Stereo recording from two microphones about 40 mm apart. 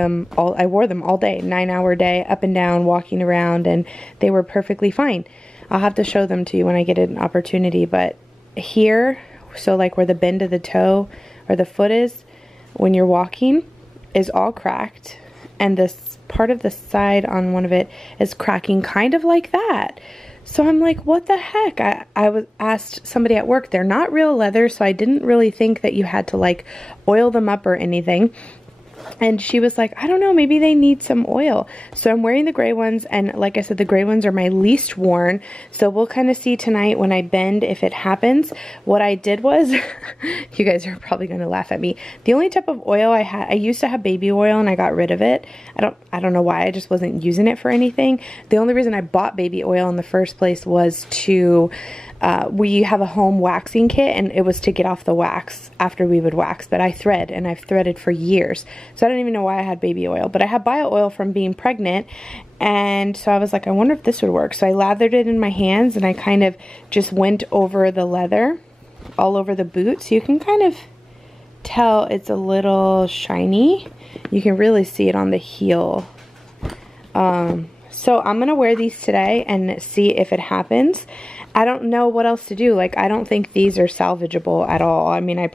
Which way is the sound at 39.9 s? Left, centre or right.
Left.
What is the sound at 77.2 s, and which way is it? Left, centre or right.
Speech, centre.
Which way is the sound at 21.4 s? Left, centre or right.
Centre.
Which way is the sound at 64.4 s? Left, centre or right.
Left.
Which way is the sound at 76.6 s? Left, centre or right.
Centre.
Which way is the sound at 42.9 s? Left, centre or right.
Centre.